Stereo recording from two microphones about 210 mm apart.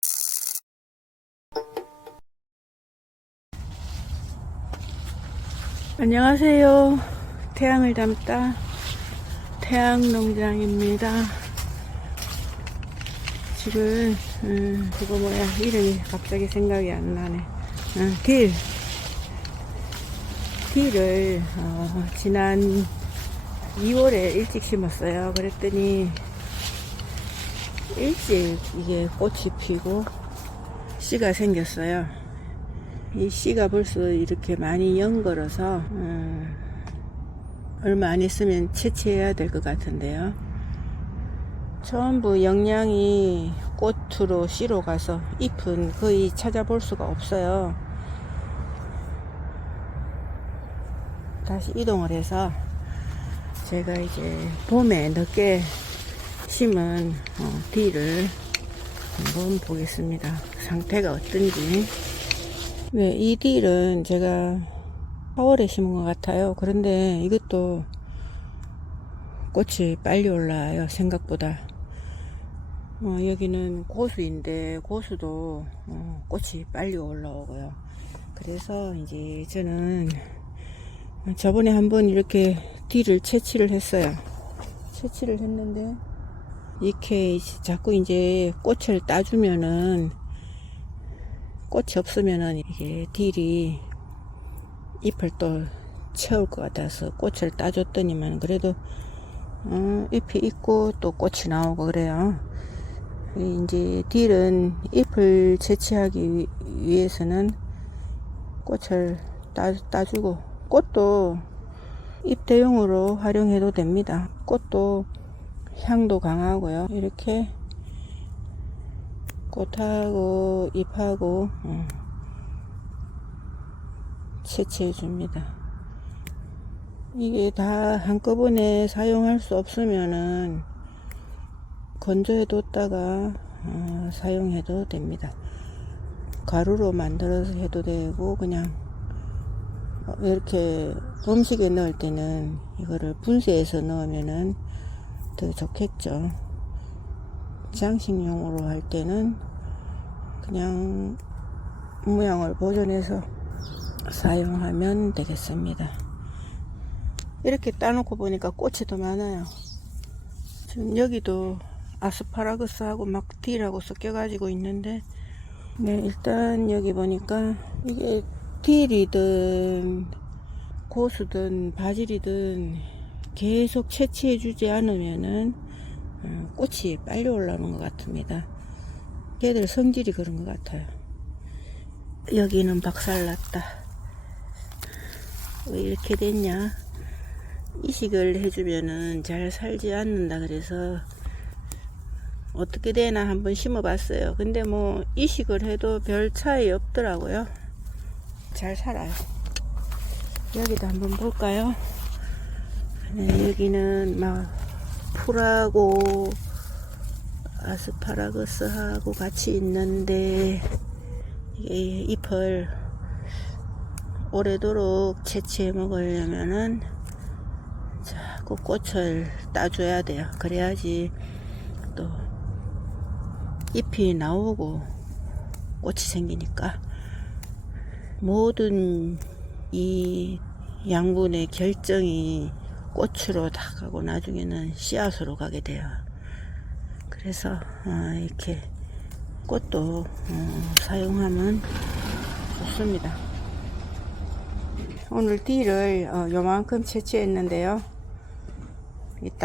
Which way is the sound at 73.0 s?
30° left (ahead or behind).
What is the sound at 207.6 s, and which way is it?
Speech, 15° right (ahead or behind).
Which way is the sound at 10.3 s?
Centre (ahead or behind).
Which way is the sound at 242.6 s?
5° left (ahead or behind).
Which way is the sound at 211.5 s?
Centre (ahead or behind).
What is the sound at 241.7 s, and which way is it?
Speech, centre (ahead or behind).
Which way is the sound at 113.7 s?
15° left (ahead or behind).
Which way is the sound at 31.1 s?
5° right (ahead or behind).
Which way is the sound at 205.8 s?
5° left (ahead or behind).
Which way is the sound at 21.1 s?
Centre (ahead or behind).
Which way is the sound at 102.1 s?
15° left (ahead or behind).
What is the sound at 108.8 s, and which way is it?
Speech, 15° left (ahead or behind).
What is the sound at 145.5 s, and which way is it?
Speech, 20° left (ahead or behind).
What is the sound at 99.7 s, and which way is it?
Speech, 15° left (ahead or behind).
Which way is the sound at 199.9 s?
10° left (ahead or behind).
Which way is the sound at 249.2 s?
Centre (ahead or behind).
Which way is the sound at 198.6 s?
Centre (ahead or behind).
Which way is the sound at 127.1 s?
20° left (ahead or behind).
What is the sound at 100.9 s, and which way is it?
Speech, centre (ahead or behind).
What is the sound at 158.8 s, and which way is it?
Speech, 15° left (ahead or behind).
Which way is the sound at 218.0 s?
Centre (ahead or behind).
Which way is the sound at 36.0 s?
Centre (ahead or behind).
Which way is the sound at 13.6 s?
Centre (ahead or behind).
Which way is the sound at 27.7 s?
10° left (ahead or behind).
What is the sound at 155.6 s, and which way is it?
Speech, 30° left (ahead or behind).